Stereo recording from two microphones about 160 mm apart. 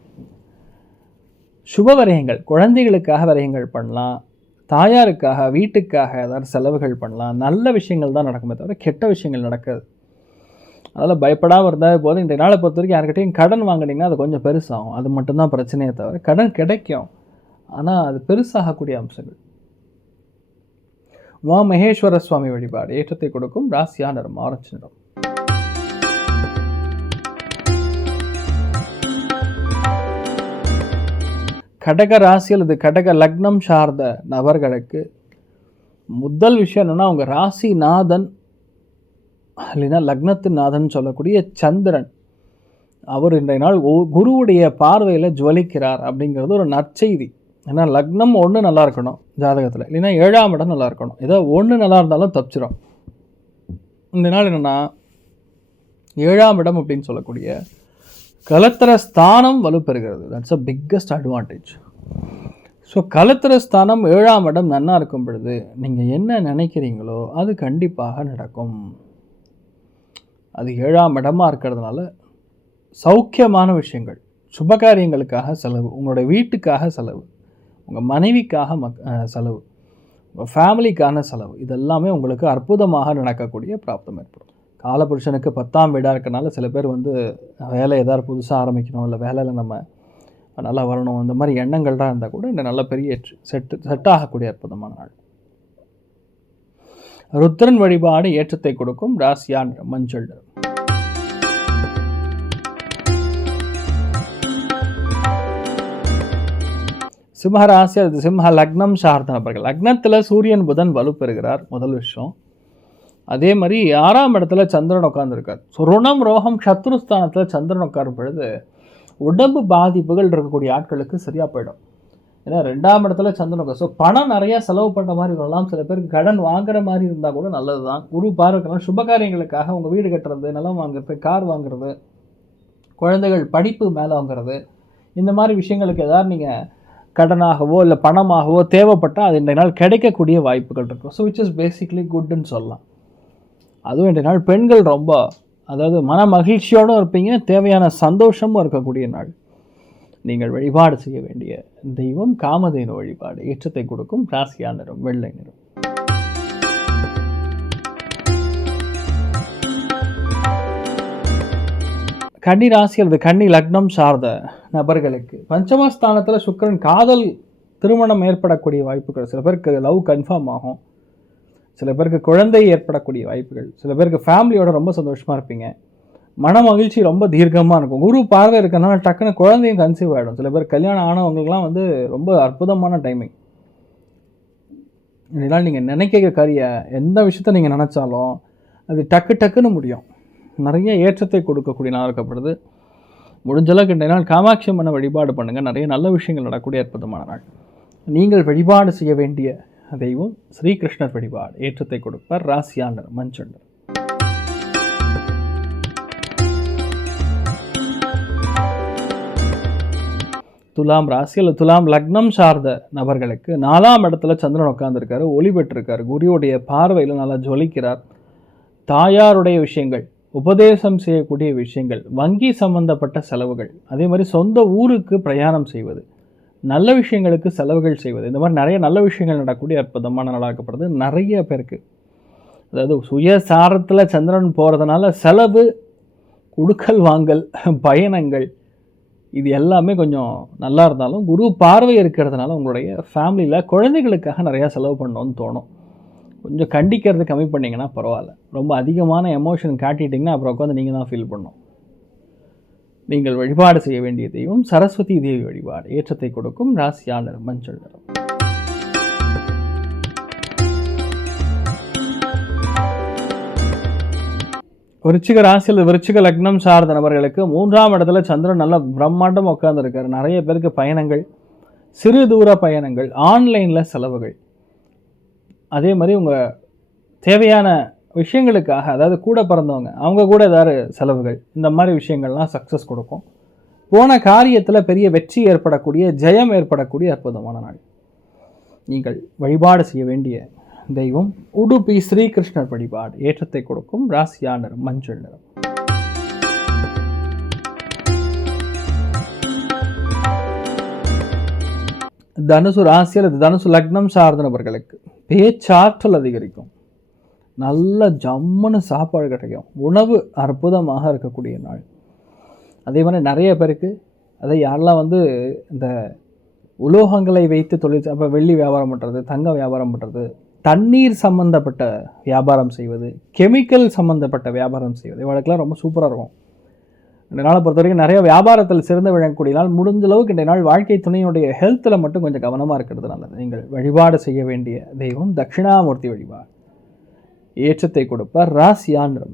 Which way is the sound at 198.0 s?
15° left (ahead or behind).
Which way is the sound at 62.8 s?
Centre (ahead or behind).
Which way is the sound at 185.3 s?
20° left (ahead or behind).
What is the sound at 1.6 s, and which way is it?
Speech, 10° left (ahead or behind).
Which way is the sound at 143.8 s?
5° left (ahead or behind).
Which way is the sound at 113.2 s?
10° left (ahead or behind).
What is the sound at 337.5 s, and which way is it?
A man's voice, 15° left (ahead or behind).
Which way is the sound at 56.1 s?
15° left (ahead or behind).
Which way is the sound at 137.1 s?
10° left (ahead or behind).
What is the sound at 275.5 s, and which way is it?
Speech, 10° left (ahead or behind).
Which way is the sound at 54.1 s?
10° left (ahead or behind).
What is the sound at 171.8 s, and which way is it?
A man's voice, 20° left (ahead or behind).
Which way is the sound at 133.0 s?
20° left (ahead or behind).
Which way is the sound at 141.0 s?
25° left (ahead or behind).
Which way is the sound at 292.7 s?
10° left (ahead or behind).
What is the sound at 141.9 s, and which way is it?
Speech, 35° left (ahead or behind).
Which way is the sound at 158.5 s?
Centre (ahead or behind).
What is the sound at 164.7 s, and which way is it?
A man's voice, 20° left (ahead or behind).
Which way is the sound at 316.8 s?
15° left (ahead or behind).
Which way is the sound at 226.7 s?
10° left (ahead or behind).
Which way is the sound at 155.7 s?
Centre (ahead or behind).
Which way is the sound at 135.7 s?
25° left (ahead or behind).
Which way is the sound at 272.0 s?
10° left (ahead or behind).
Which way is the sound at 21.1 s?
20° left (ahead or behind).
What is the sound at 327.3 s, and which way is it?
A man's voice, 15° left (ahead or behind).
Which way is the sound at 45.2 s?
10° left (ahead or behind).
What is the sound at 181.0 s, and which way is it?
Speech, 20° left (ahead or behind).